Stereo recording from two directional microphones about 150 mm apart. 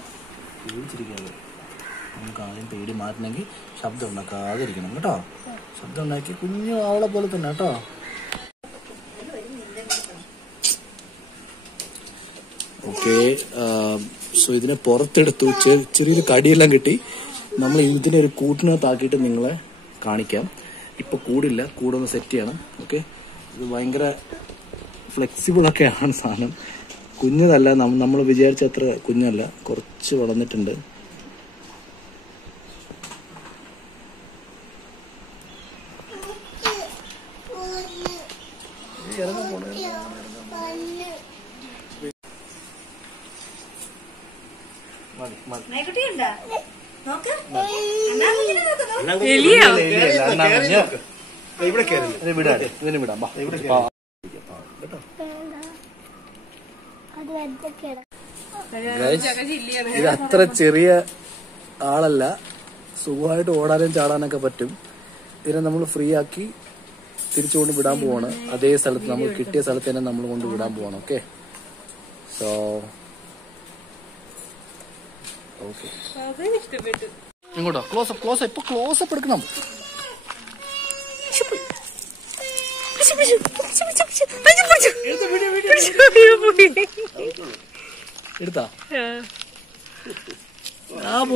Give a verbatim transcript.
തിരിക്കരുത്. നമുക്ക് ആദ്യം പേടി മാറ്റണമെങ്കിൽ ശബ്ദം ഉണ്ടാക്കാതിരിക്കണം കേട്ടോ. ശബ്ദം ഉണ്ടാക്കി കുഞ്ഞു ആവളെ പോലെ തന്നെ കേട്ടോ. ഓക്കെ, സോ ഇതിനെ പുറത്തെടുത്തു. ചെറിയൊരു കടിയെല്ലാം കിട്ടി. നമ്മൾ ഇതിനെ ഒരു കൂട്ടിനകത്താക്കിയിട്ട് നിങ്ങളെ കാണിക്കാം. ഇപ്പൊ കൂടില്ല, കൂടൊന്ന് സെറ്റ് ചെയ്യണം. ഓക്കെ, ഇത് ഭയങ്കര ഫ്ലെക്സിബിൾ ഒക്കെയാണ് സാധനം. കുഞ്ഞതല്ല, നമ്മൾ വിചാരിച്ച അത്ര കുഞ്ഞല്ല, കുറച്ച് വളർന്നിട്ടുണ്ട്. ഇത് അത്ര ചെറിയ ആളല്ല, സുഖമായിട്ട് ഓടാനും ചാടാനൊക്കെ പറ്റും. ഇതിനെ നമ്മൾ ഫ്രീ ആക്കി തിരിച്ചുകൊണ്ട് വിടാൻ പോവാണ്. അതേ സ്ഥലത്ത് നമ്മൾ കിട്ടിയ സ്ഥലത്ത് തന്നെ നമ്മൾ കൊണ്ട് വിടാൻ പോവാണ്. ഓക്കെ, സോ ഓക്കെ, ഇങ്ങോട്ടോ ക്ലോസ് അപ്പ് ക്ലോസ് ഇപ്പൊ ക്ലോസ് അപ്പ് എടുക്കണം. എടുത്താ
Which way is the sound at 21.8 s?
35° left (ahead or behind).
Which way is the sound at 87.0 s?
5° right (ahead or behind).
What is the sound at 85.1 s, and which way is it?
Speech, 60° left (ahead or behind).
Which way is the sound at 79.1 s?
25° right (ahead or behind).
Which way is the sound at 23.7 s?
40° left (ahead or behind).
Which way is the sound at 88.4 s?
25° left (ahead or behind).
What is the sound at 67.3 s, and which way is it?
Speech, 25° right (ahead or behind).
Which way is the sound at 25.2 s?
55° left (ahead or behind).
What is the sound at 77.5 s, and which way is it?
Speech, centre (ahead or behind).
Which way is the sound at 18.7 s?
50° left (ahead or behind).